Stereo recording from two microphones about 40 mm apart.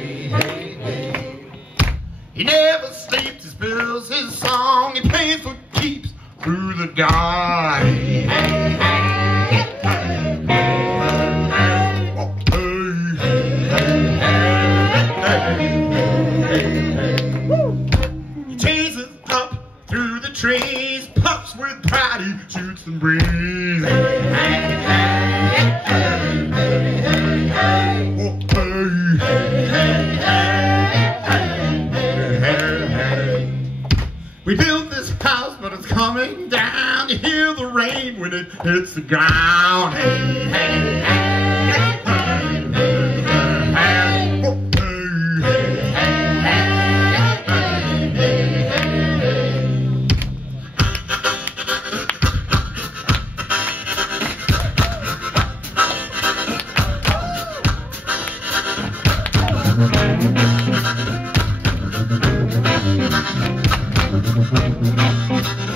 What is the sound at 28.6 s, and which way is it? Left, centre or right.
Music, right.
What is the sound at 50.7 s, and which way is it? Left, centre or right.
Music, right.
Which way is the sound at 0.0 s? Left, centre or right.
Right.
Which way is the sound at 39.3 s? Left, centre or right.
Right.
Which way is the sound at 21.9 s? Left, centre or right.
Right.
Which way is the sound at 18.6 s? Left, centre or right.
Right.